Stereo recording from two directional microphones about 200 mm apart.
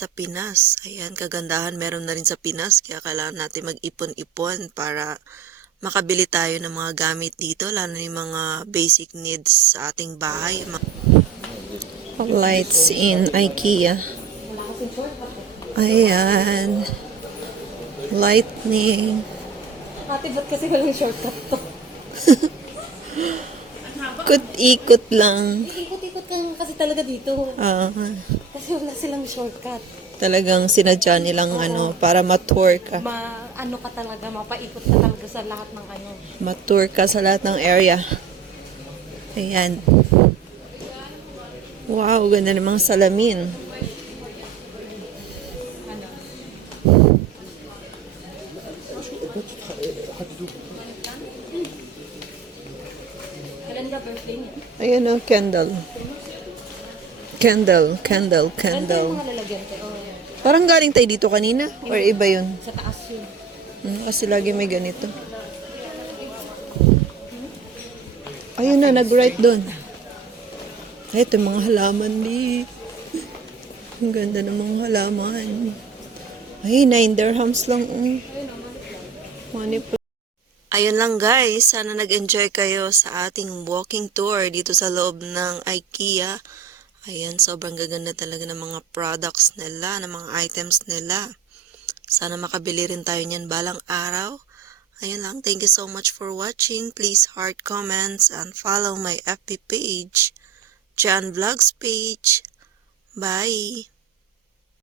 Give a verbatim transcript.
Sa Pinas. Ayan, kagandahan meron na rin sa Pinas. Kaya kailangan natin mag-ipon-ipon para makabili tayo ng mga gamit dito. Lalo na yung mga basic needs sa ating bahay. Lights in IKEA. Ayan. Lightning. Ate, ba't kasi walang shortcut to? Ikot-ikot lang. Ikot-ikot lang kasi talaga dito. Uh, kasi wala silang shortcut. Talagang sinadya nilang oh, ano, para ma-tour ka. Ma, ano ka talaga, mapaikot ka talaga sa lahat ng ano. Ma-tour ka sa lahat ng area. Ayan. Wow, ganda ng mga salamin. Ayan o, candle. Candle, candle, candle. Parang galing tayo dito kanina? Or iba yun? Sa taas yun. Hmm, kasi lagi may ganito. Ayun na, nag-write doon. Ay, ito mga halaman di. Ang ganda ng mga halaman. Ay, nine dirhams lang. Um. Money po. Ayan lang guys, sana nag-enjoy kayo sa ating walking tour dito sa loob ng IKEA. Ayan, sobrang gaganda talaga ng mga products nila, ng mga items nila. Sana makabili rin tayo niyan balang araw. Ayan lang, thank you so much for watching. Please heart, comments, and follow my F B page, Jan Vlogs page. Bye!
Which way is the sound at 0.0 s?
10° right (ahead or behind).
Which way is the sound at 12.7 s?
90° right.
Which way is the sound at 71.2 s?
45° right (ahead or behind).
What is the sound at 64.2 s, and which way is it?
Speech, 45° right (ahead or behind).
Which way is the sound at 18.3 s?
90° right.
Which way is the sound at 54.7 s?
35° right (ahead or behind).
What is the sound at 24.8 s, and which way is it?
Speech, 40° right (ahead or behind).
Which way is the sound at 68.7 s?
35° right (ahead or behind).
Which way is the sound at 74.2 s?
55° right (ahead or behind).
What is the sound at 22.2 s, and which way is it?
Speech, 40° right (ahead or behind).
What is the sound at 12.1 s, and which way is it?
Music, 50° right (ahead or behind).